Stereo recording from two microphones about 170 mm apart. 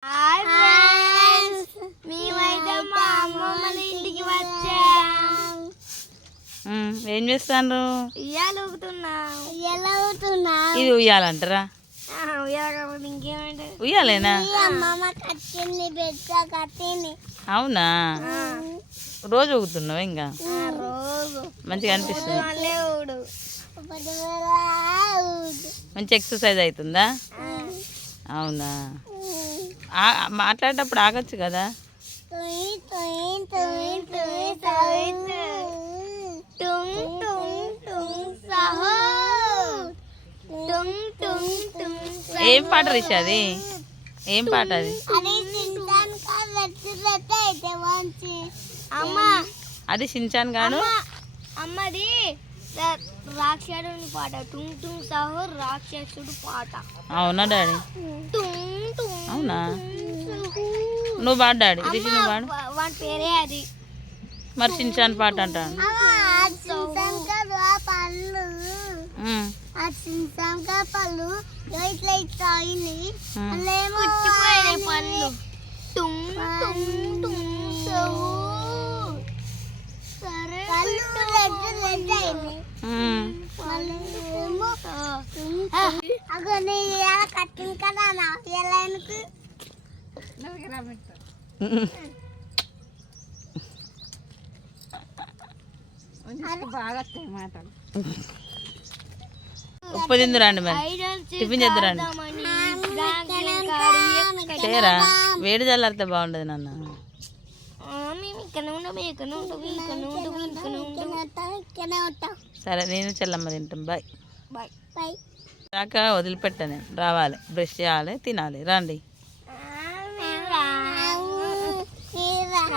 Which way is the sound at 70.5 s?
30° right (ahead or behind).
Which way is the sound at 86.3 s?
10° right (ahead or behind).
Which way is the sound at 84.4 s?
25° right (ahead or behind).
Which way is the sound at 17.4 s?
Centre (ahead or behind).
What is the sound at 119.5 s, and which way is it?
Baby cry, 10° right (ahead or behind).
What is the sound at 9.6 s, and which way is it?
Child singing, 35° right (ahead or behind).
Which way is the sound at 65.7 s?
25° right (ahead or behind).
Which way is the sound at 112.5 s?
5° right (ahead or behind).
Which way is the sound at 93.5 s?
30° left (ahead or behind).